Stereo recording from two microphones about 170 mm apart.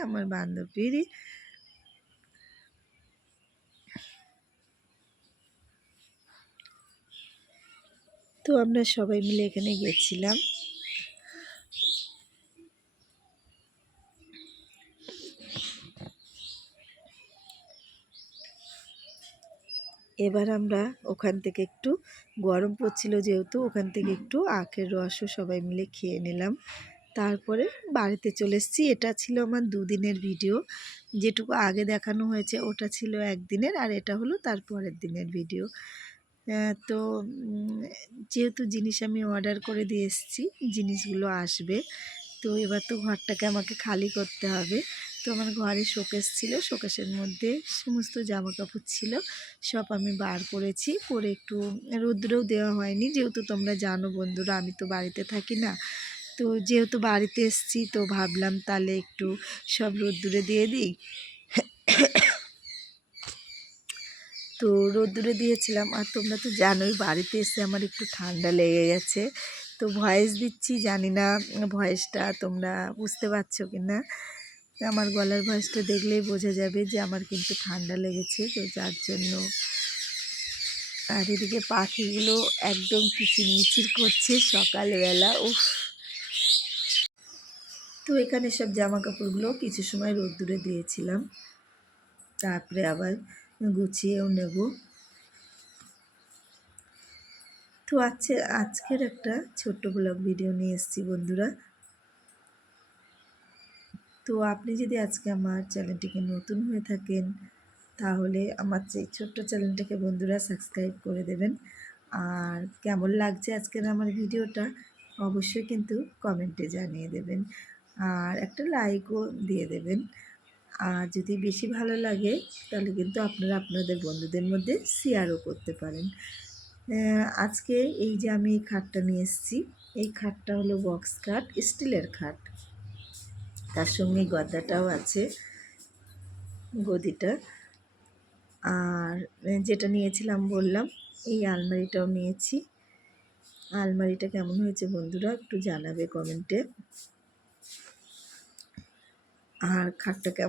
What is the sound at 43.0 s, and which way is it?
Speech, 10° right (ahead or behind).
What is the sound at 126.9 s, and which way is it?
Speech, 10° right (ahead or behind).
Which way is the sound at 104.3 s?
5° right (ahead or behind).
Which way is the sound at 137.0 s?
5° right (ahead or behind).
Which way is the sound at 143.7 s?
10° right (ahead or behind).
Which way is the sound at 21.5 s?
Centre (ahead or behind).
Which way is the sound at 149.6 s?
15° right (ahead or behind).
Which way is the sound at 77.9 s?
5° left (ahead or behind).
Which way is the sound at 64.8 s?
Centre (ahead or behind).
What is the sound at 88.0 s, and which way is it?
Speech, 5° right (ahead or behind).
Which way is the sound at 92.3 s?
5° right (ahead or behind).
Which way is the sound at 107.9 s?
10° right (ahead or behind).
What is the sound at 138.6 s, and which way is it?
Speech, 5° right (ahead or behind).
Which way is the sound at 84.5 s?
Centre (ahead or behind).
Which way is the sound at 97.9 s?
5° right (ahead or behind).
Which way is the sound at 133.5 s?
10° right (ahead or behind).